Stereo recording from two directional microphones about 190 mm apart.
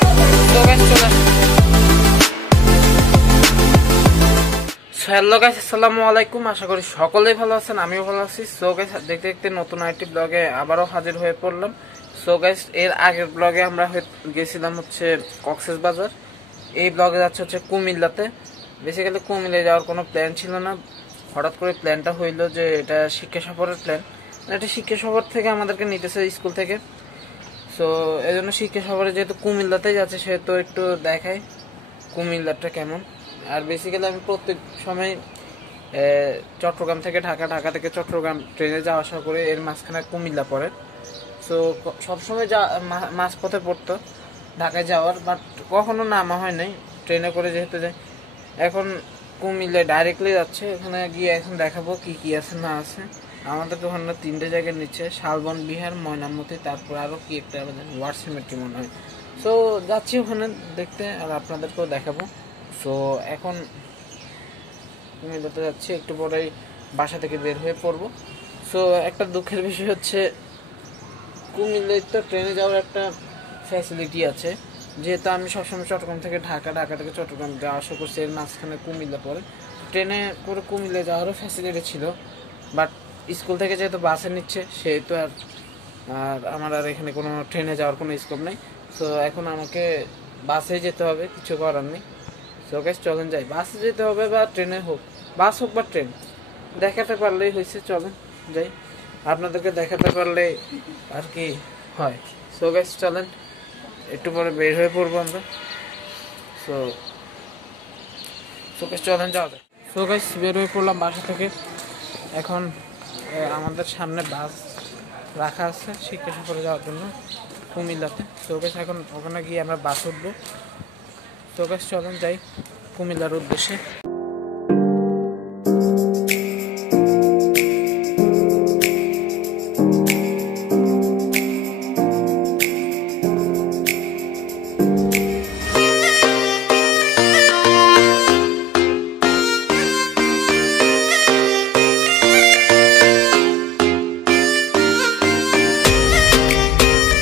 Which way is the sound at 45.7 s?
5° right (ahead or behind).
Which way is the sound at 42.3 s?
15° right (ahead or behind).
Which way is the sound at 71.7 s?
25° right (ahead or behind).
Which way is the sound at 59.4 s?
15° right (ahead or behind).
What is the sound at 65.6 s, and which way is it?
Speech, 15° right (ahead or behind).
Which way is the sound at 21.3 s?
10° right (ahead or behind).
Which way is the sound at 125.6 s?
Centre (ahead or behind).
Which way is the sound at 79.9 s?
10° right (ahead or behind).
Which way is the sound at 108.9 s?
Centre (ahead or behind).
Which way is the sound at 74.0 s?
10° right (ahead or behind).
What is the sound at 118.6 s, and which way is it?
A man's voice, 20° right (ahead or behind).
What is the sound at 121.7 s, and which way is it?
A man's voice, 15° right (ahead or behind).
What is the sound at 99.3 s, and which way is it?
Speech, 10° right (ahead or behind).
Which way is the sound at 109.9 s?
15° right (ahead or behind).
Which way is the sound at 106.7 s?
5° left (ahead or behind).